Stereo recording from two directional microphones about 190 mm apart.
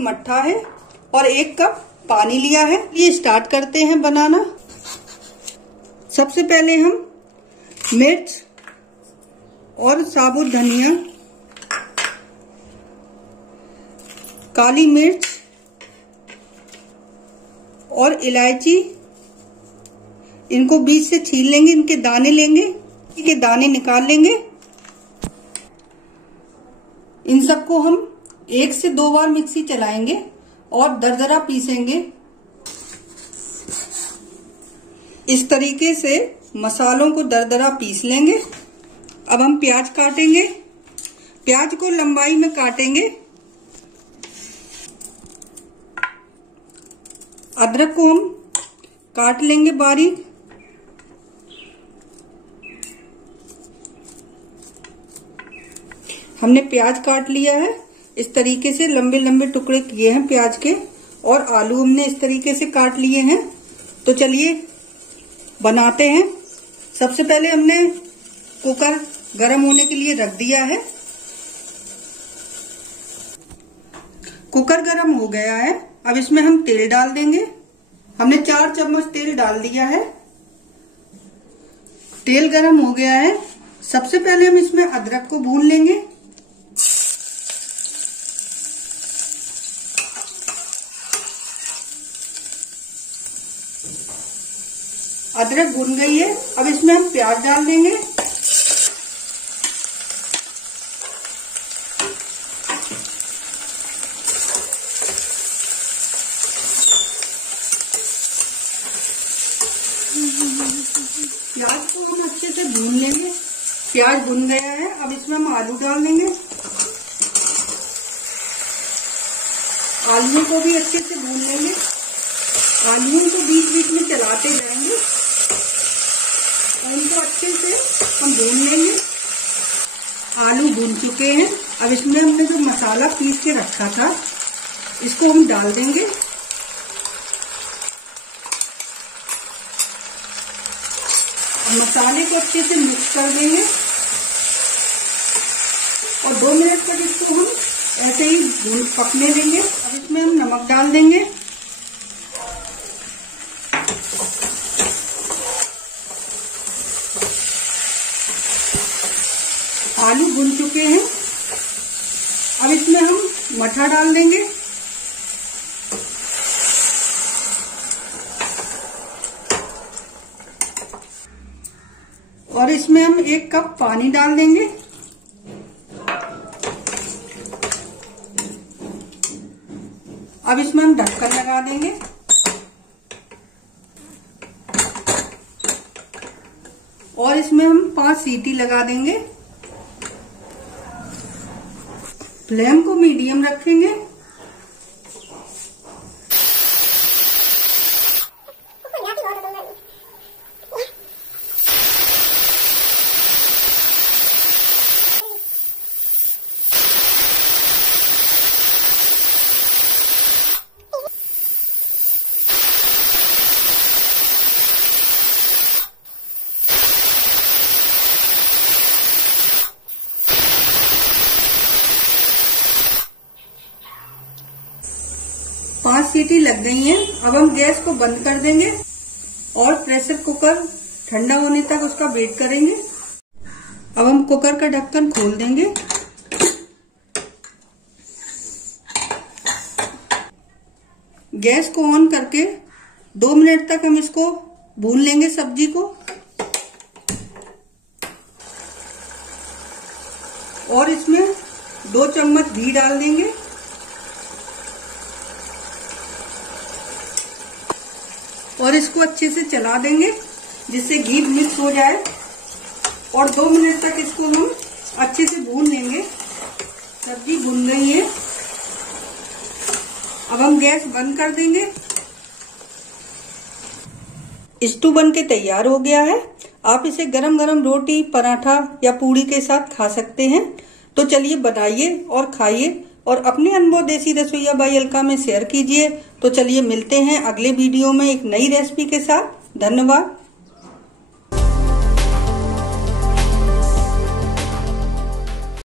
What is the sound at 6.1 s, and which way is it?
A woman's voice, 55° left (ahead or behind).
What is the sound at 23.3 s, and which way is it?
A woman's voice, 45° left (ahead or behind).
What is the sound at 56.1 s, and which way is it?
A woman's voice, 40° left (ahead or behind).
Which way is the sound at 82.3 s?
55° left (ahead or behind).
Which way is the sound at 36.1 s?
40° left (ahead or behind).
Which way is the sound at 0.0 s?
50° left (ahead or behind).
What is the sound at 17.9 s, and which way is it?
Speech, 55° left (ahead or behind).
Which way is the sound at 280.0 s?
35° left (ahead or behind).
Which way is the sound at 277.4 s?
35° left (ahead or behind).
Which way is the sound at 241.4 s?
45° left (ahead or behind).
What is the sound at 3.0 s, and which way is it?
A woman's voice, 40° left (ahead or behind).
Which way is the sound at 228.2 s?
65° left (ahead or behind).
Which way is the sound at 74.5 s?
60° left (ahead or behind).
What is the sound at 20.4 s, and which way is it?
A woman's voice, 55° left (ahead or behind).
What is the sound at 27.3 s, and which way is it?
A woman's voice, 35° left (ahead or behind).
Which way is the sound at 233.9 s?
55° left (ahead or behind).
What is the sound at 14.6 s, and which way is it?
Speech, 55° left (ahead or behind).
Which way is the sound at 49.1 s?
45° left (ahead or behind).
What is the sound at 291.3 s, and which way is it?
Music, centre (ahead or behind).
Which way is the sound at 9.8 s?
60° left (ahead or behind).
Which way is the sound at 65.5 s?
35° left (ahead or behind).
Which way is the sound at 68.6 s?
45° left (ahead or behind).